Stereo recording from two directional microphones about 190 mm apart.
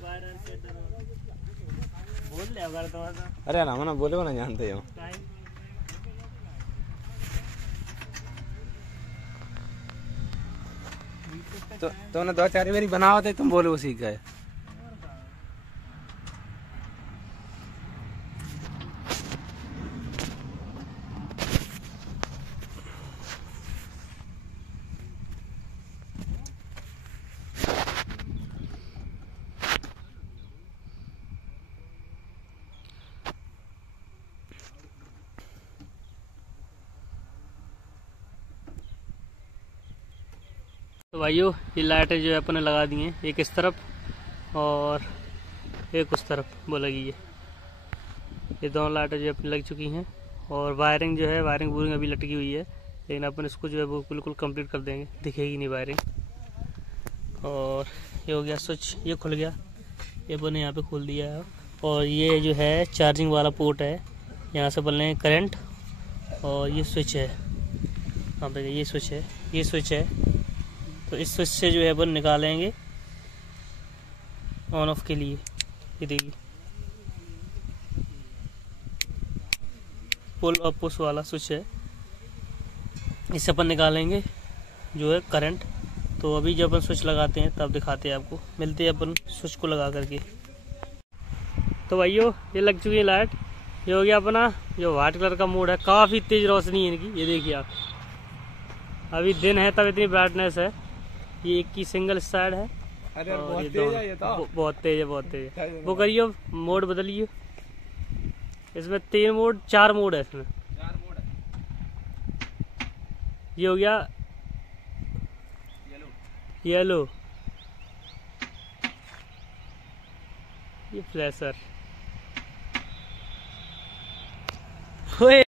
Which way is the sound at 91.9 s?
Centre (ahead or behind).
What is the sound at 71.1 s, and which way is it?
Speech, centre (ahead or behind).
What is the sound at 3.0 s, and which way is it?
Speech, 20° left (ahead or behind).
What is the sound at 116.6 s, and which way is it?
Speech, 40° left (ahead or behind).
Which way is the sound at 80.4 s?
Centre (ahead or behind).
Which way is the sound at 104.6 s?
5° right (ahead or behind).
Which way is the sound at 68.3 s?
5° left (ahead or behind).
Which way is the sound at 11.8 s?
5° left (ahead or behind).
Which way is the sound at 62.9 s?
5° right (ahead or behind).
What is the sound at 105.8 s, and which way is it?
A man's voice, centre (ahead or behind).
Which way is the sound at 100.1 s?
5° left (ahead or behind).